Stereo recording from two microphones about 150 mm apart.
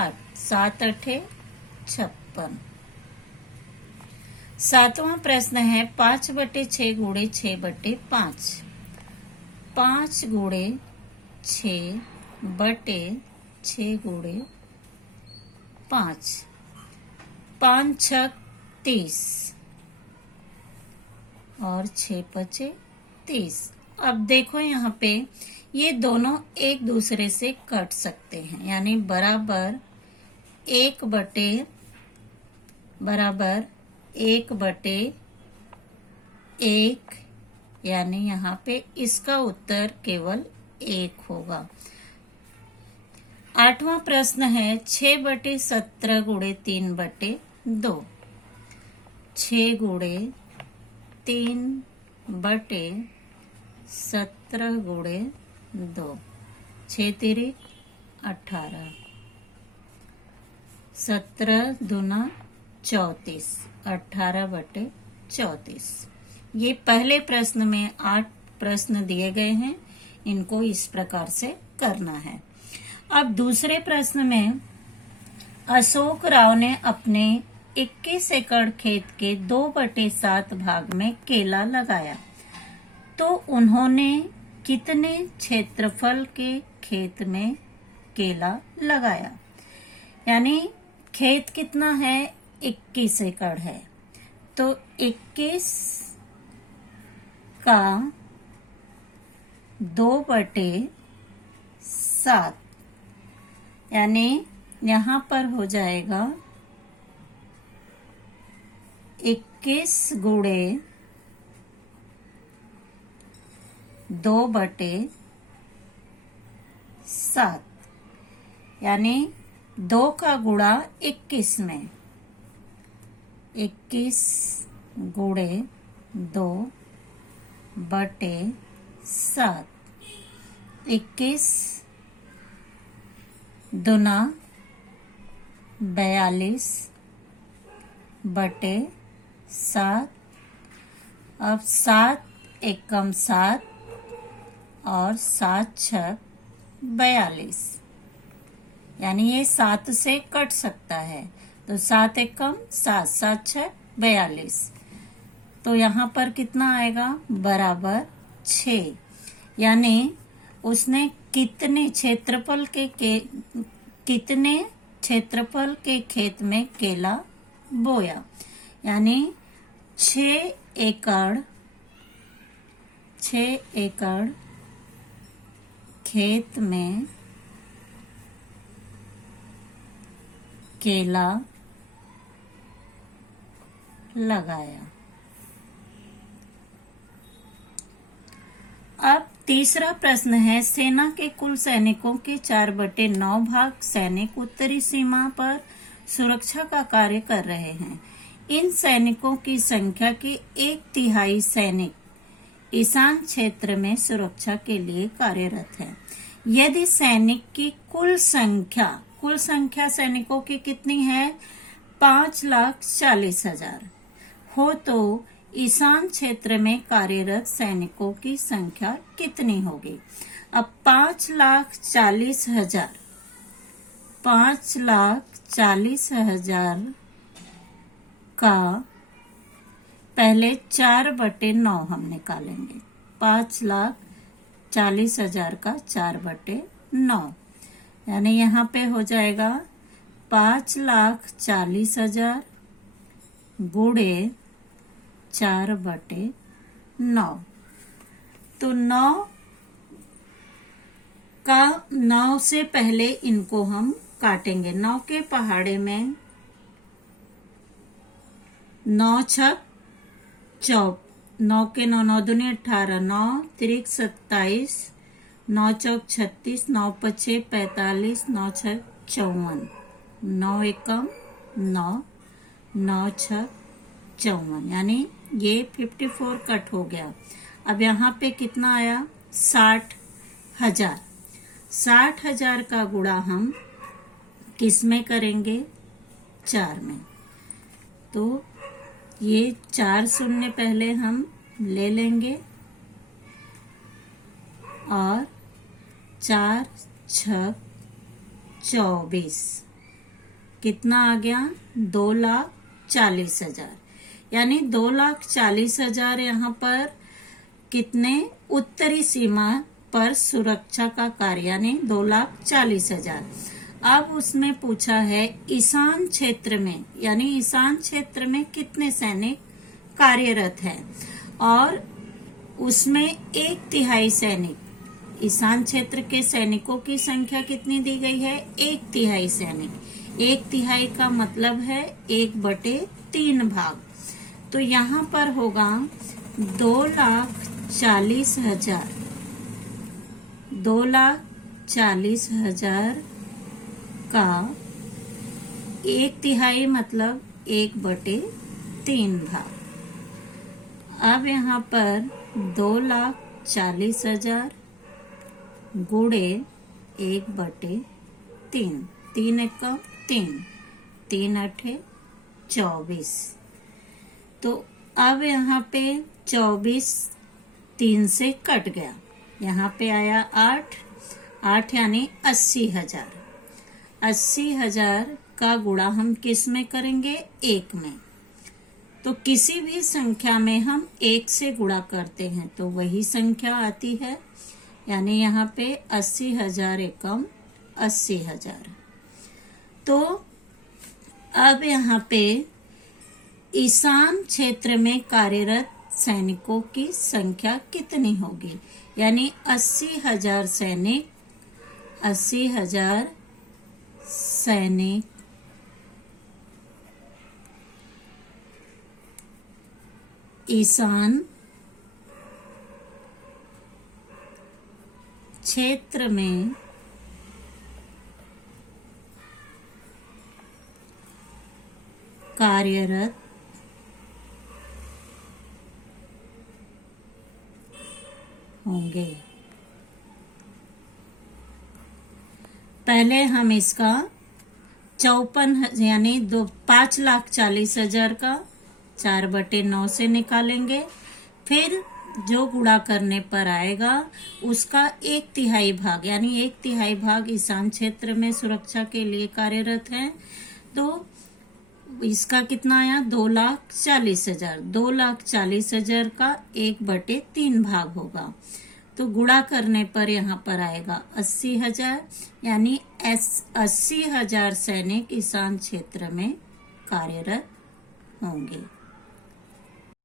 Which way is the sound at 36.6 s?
70° left (ahead or behind).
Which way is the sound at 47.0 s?
80° left.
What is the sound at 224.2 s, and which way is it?
A woman's voice, 65° left (ahead or behind).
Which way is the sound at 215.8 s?
60° left (ahead or behind).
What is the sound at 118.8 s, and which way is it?
A woman's voice, 65° left (ahead or behind).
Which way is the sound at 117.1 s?
75° left (ahead or behind).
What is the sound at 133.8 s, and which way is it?
A woman's voice, 70° left (ahead or behind).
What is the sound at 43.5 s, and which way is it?
Speech, 70° left (ahead or behind).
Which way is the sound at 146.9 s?
65° left (ahead or behind).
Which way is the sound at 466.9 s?
75° left (ahead or behind).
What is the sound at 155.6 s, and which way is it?
Speech, 65° left (ahead or behind).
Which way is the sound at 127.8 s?
70° left (ahead or behind).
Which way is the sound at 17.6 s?
65° left (ahead or behind).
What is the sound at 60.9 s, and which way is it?
A woman's voice, 75° left (ahead or behind).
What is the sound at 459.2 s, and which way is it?
A woman's voice, 85° left.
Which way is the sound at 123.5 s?
70° left (ahead or behind).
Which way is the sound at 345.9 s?
65° left (ahead or behind).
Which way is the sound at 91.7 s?
80° left.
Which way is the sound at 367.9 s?
60° left (ahead or behind).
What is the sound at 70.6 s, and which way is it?
A woman's voice, 65° left (ahead or behind).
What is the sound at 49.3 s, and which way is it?
Speech, 75° left (ahead or behind).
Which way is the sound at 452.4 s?
85° left.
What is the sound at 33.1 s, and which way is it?
A woman's voice, 70° left (ahead or behind).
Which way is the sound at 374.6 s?
60° left (ahead or behind).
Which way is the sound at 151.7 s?
70° left (ahead or behind).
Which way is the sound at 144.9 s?
70° left (ahead or behind).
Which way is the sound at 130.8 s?
75° left (ahead or behind).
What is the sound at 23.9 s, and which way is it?
A woman's voice, 70° left (ahead or behind).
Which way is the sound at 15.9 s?
65° left (ahead or behind).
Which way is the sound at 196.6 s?
65° left (ahead or behind).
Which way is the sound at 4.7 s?
60° left (ahead or behind).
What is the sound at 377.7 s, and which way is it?
A woman's voice, 25° left (ahead or behind).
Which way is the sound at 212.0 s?
55° left (ahead or behind).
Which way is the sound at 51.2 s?
70° left (ahead or behind).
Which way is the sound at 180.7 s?
65° left (ahead or behind).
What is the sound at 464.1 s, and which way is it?
A woman's voice, 85° left.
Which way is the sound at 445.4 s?
90° left.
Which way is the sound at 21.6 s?
70° left (ahead or behind).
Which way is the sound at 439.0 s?
80° left.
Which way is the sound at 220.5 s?
60° left (ahead or behind).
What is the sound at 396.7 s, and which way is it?
A woman's voice, 65° left (ahead or behind).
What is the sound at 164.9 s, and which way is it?
A woman's voice, 65° left (ahead or behind).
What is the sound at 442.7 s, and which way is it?
A woman's voice, 90° left.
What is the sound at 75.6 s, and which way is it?
A woman's voice, 60° left (ahead or behind).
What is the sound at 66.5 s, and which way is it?
Speech, 70° left (ahead or behind).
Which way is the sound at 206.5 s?
60° left (ahead or behind).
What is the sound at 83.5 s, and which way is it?
A woman's voice, 55° left (ahead or behind).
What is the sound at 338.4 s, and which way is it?
A woman's voice, 60° left (ahead or behind).